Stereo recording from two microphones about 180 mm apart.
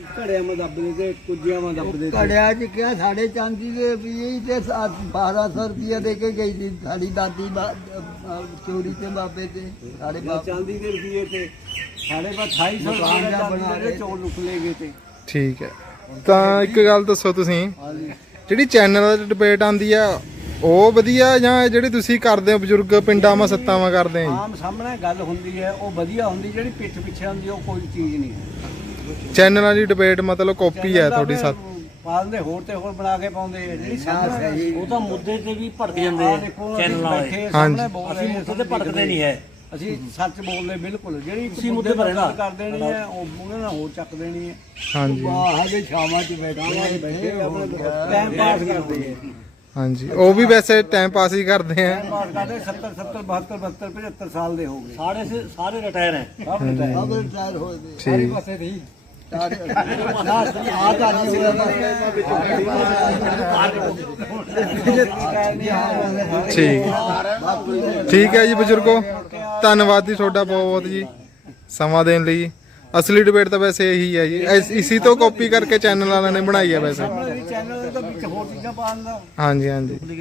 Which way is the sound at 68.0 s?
10° left (ahead or behind).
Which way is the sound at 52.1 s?
10° right (ahead or behind).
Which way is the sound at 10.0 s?
20° left (ahead or behind).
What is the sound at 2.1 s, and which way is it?
Speech, 65° left (ahead or behind).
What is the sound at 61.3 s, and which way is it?
A man's voice, 60° right (ahead or behind).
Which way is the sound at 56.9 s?
40° left (ahead or behind).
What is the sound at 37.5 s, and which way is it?
Speech, centre (ahead or behind).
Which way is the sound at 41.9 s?
20° left (ahead or behind).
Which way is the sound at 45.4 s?
35° left (ahead or behind).